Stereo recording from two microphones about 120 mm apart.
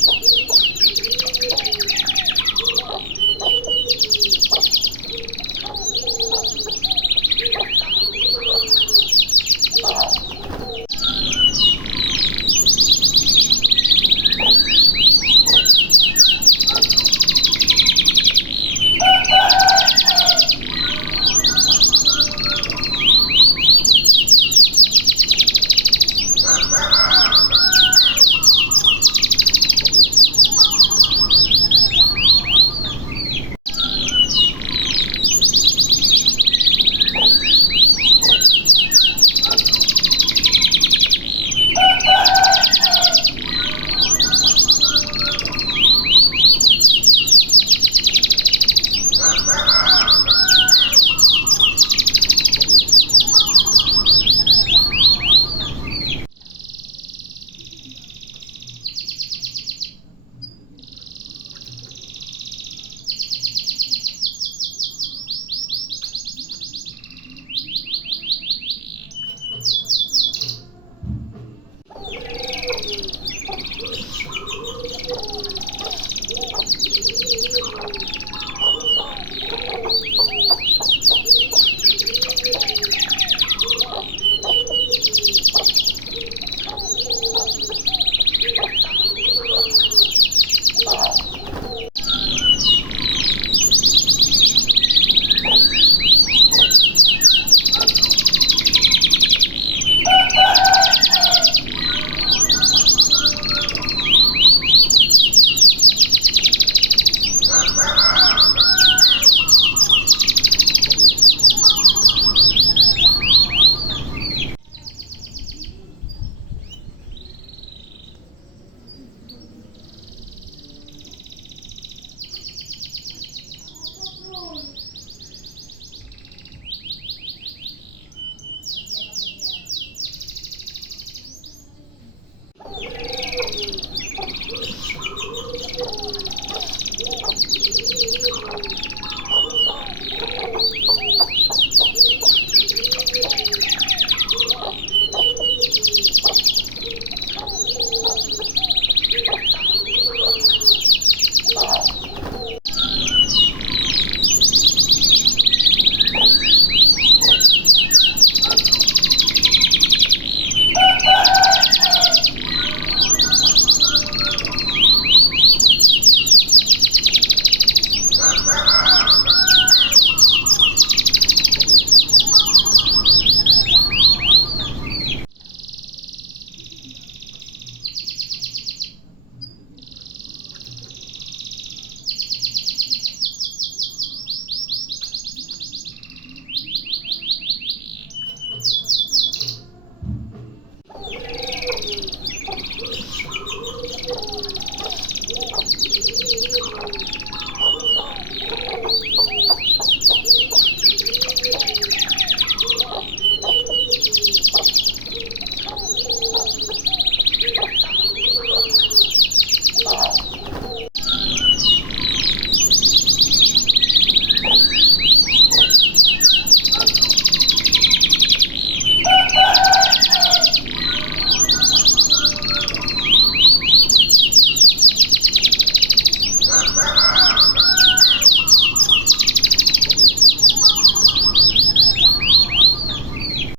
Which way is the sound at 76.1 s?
15° left (ahead or behind).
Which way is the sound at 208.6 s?
15° left (ahead or behind).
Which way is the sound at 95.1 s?
10° left (ahead or behind).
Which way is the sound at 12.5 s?
10° left (ahead or behind).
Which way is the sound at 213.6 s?
10° left (ahead or behind).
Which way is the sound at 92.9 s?
10° left (ahead or behind).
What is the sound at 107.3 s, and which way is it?
Chirp, 10° left (ahead or behind).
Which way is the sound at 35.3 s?
10° left (ahead or behind).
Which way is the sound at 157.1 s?
15° left (ahead or behind).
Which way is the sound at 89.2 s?
15° left (ahead or behind).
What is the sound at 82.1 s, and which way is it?
Chirp, 15° left (ahead or behind).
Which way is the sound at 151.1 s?
15° left (ahead or behind).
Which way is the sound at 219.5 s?
10° left (ahead or behind).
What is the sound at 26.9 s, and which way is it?
Chirp, 10° left (ahead or behind).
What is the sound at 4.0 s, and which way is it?
Bird, 15° left (ahead or behind).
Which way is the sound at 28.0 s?
10° left (ahead or behind).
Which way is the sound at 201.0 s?
15° left (ahead or behind).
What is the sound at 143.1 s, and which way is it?
Bird, 15° left (ahead or behind).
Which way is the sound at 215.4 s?
15° left (ahead or behind).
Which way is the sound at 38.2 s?
15° left (ahead or behind).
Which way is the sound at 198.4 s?
20° left (ahead or behind).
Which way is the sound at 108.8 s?
10° left (ahead or behind).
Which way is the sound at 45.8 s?
10° left (ahead or behind).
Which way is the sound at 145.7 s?
15° left (ahead or behind).